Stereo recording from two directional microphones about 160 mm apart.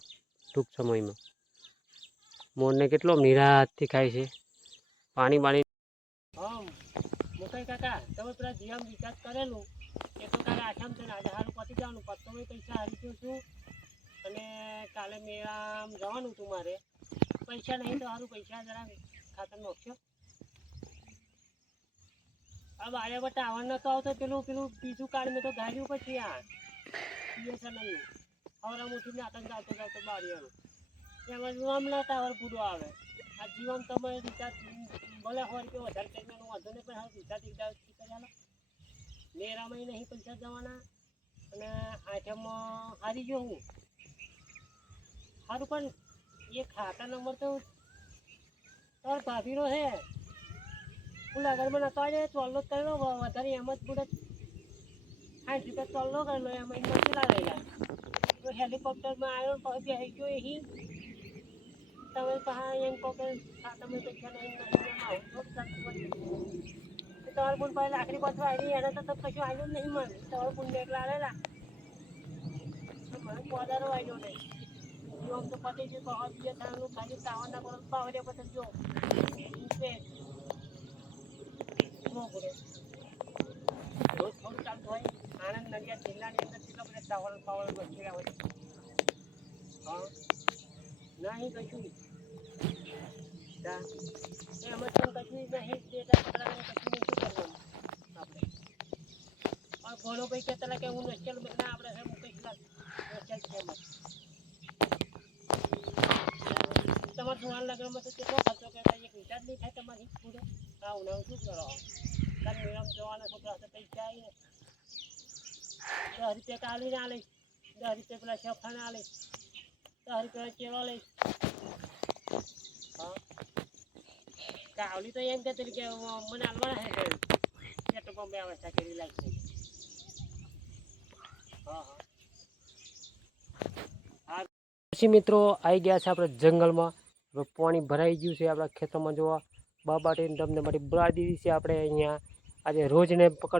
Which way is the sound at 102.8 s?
Centre (ahead or behind).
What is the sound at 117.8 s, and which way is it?
Speech, 5° left (ahead or behind).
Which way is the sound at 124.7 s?
5° right (ahead or behind).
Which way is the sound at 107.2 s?
5° right (ahead or behind).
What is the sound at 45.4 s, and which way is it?
Speech, centre (ahead or behind).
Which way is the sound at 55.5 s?
5° left (ahead or behind).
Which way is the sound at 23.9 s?
Centre (ahead or behind).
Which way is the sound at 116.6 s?
15° right (ahead or behind).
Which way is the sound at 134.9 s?
Centre (ahead or behind).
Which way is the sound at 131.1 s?
Centre (ahead or behind).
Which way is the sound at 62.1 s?
5° right (ahead or behind).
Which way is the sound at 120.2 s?
10° right (ahead or behind).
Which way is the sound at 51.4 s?
Centre (ahead or behind).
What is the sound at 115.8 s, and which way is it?
Bird, 5° right (ahead or behind).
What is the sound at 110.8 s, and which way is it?
Speech, centre (ahead or behind).